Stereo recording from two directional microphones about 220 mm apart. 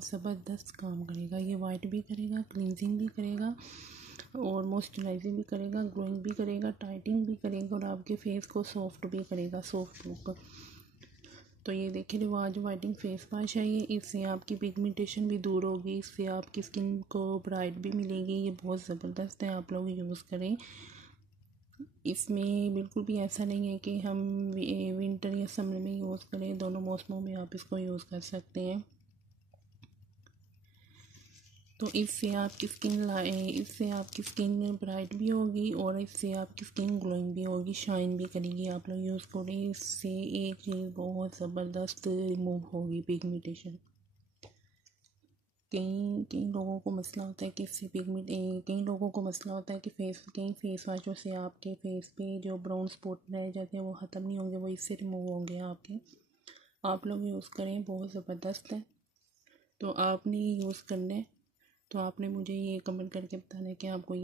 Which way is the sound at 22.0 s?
30° right (ahead or behind).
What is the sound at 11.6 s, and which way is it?
Speech, 35° right (ahead or behind).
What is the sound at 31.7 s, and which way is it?
Speech, 35° right (ahead or behind).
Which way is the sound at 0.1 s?
35° right (ahead or behind).